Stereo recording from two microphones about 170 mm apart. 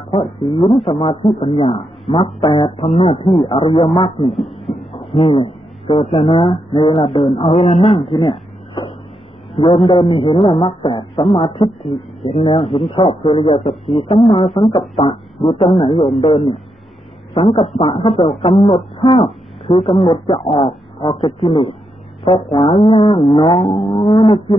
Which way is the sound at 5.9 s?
30° left (ahead or behind).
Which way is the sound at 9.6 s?
30° left (ahead or behind).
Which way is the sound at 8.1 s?
30° left (ahead or behind).